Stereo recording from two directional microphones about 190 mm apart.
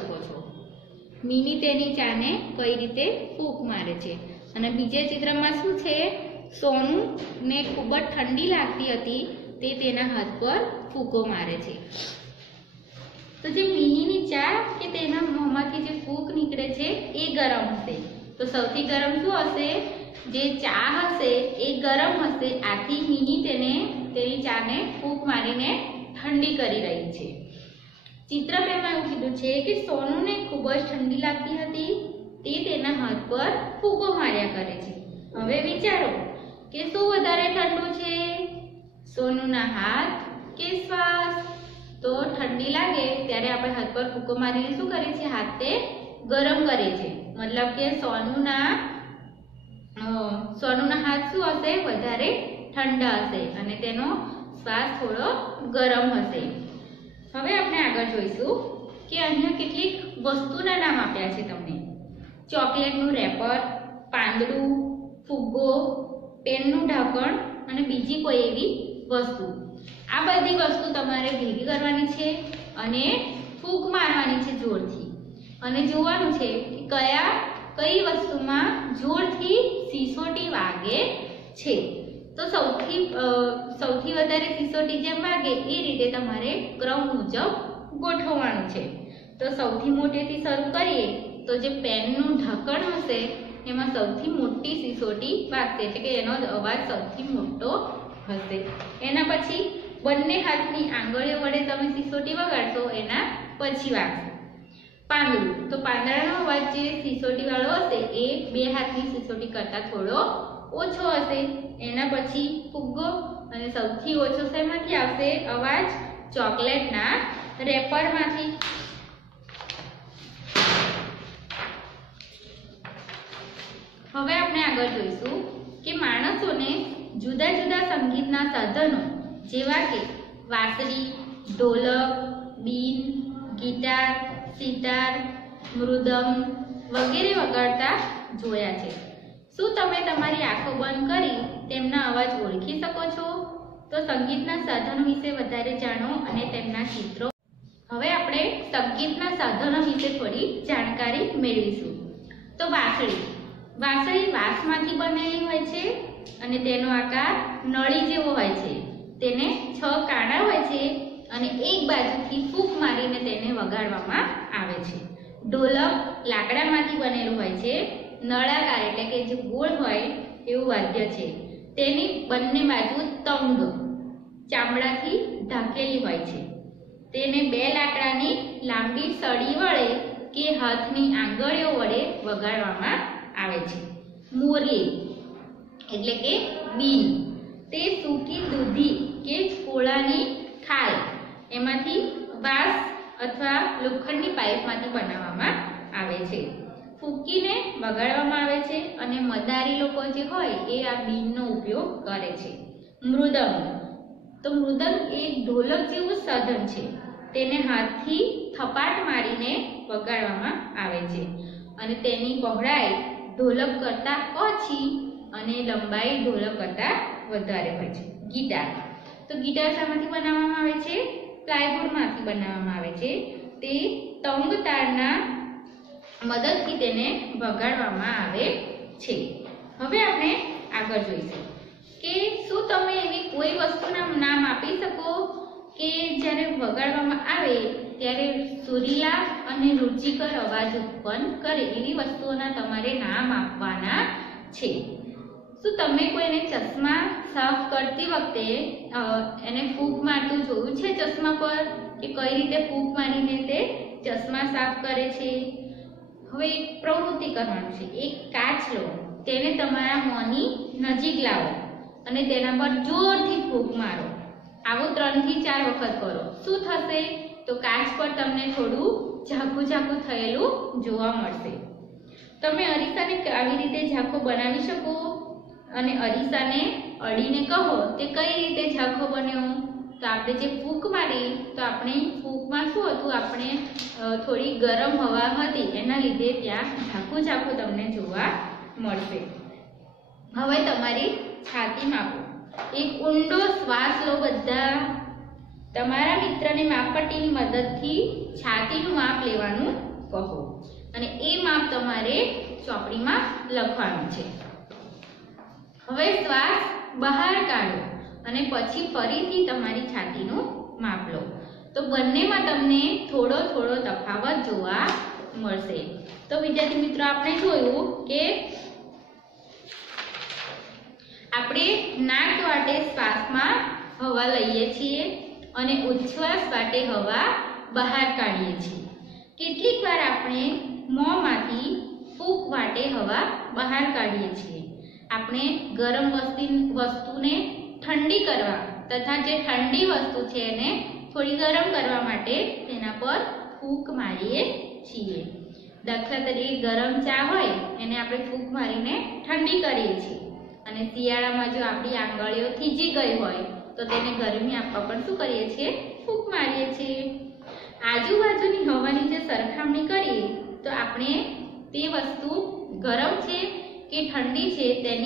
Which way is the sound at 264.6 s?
5° left (ahead or behind).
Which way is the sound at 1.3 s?
45° left (ahead or behind).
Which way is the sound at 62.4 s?
5° left (ahead or behind).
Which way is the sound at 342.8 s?
5° left (ahead or behind).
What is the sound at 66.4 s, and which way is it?
A woman's voice, 5° left (ahead or behind).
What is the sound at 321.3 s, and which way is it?
A woman's voice, 5° left (ahead or behind).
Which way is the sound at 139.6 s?
Centre (ahead or behind).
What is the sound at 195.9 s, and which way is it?
A woman's voice, 5° left (ahead or behind).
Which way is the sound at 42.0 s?
5° left (ahead or behind).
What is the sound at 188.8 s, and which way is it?
A woman's voice, 5° left (ahead or behind).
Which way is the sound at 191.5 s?
5° left (ahead or behind).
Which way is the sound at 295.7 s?
5° left (ahead or behind).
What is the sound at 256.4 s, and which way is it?
A woman's voice, 5° left (ahead or behind).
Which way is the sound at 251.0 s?
5° left (ahead or behind).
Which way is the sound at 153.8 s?
5° left (ahead or behind).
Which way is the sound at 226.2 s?
5° left (ahead or behind).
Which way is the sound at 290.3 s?
5° left (ahead or behind).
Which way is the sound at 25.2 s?
5° left (ahead or behind).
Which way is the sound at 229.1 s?
5° left (ahead or behind).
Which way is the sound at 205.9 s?
5° left (ahead or behind).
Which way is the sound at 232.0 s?
5° left (ahead or behind).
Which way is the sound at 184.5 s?
5° left (ahead or behind).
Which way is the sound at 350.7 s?
5° left (ahead or behind).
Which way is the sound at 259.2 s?
10° left (ahead or behind).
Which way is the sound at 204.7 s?
10° left (ahead or behind).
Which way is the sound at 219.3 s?
5° left (ahead or behind).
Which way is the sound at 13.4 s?
10° left (ahead or behind).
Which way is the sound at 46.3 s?
5° left (ahead or behind).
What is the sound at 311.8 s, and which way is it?
A woman's voice, 5° left (ahead or behind).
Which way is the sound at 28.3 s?
5° left (ahead or behind).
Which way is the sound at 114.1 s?
5° left (ahead or behind).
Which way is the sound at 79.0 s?
5° left (ahead or behind).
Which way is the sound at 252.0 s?
5° left (ahead or behind).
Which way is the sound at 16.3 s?
5° left (ahead or behind).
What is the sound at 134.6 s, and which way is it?
A woman's voice, 5° left (ahead or behind).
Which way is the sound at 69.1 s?
5° left (ahead or behind).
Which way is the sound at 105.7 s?
5° left (ahead or behind).